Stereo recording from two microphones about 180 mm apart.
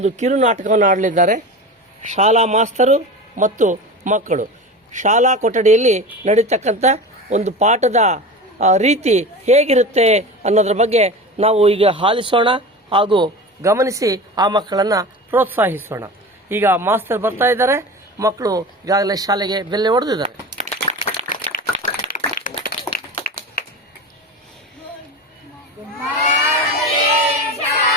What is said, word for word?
ಒಂದು ಕಿರು ನಾಟಕವನ್ನು ಆಡಲಿದ್ದಾರೆ. ಶಾಲಾ ಮಾಸ್ತರು ಮತ್ತು ಮಕ್ಕಳು ಶಾಲಾ ಕೊಠಡಿಯಲ್ಲಿ ನಡೀತಕ್ಕಂಥ ಒಂದು ಪಾಠದ ರೀತಿ ಹೇಗಿರುತ್ತೆ ಅನ್ನೋದ್ರ ಬಗ್ಗೆ ನಾವು ಈಗ ಆಲಿಸೋಣ ಹಾಗೂ ಗಮನಿಸಿ ಆ ಮಕ್ಕಳನ್ನು ಪ್ರೋತ್ಸಾಹಿಸೋಣ. ಈಗ ಮಾಸ್ತರ್ ಬರ್ತಾ ಇದ್ದಾರೆ, ಮಕ್ಕಳು ಈಗಾಗಲೇ ಶಾಲೆಗೆ ಬೆಲ್ಲೆ ಹೊಡೆದಿದ್ದಾರೆ.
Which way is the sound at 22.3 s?
50° left (ahead or behind).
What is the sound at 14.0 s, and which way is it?
Speech, 20° right (ahead or behind).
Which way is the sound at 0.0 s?
40° right (ahead or behind).